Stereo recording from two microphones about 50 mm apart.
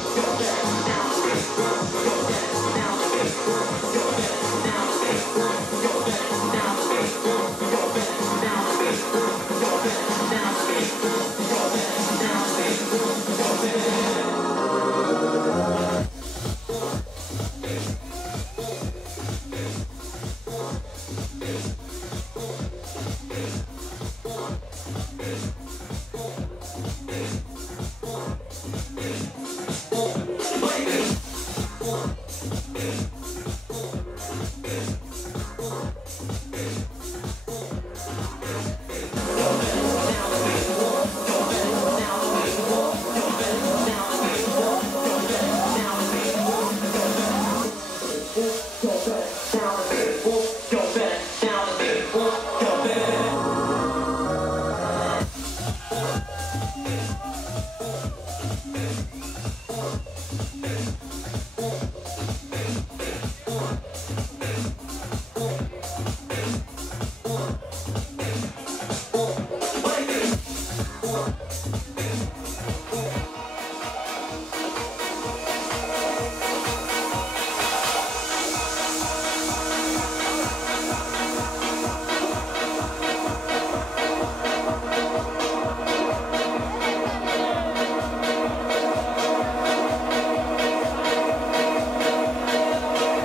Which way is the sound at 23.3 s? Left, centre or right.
Centre.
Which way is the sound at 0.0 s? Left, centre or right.
Centre.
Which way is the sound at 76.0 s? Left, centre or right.
Centre.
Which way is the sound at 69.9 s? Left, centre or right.
Centre.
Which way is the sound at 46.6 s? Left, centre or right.
Centre.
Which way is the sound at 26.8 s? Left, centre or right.
Centre.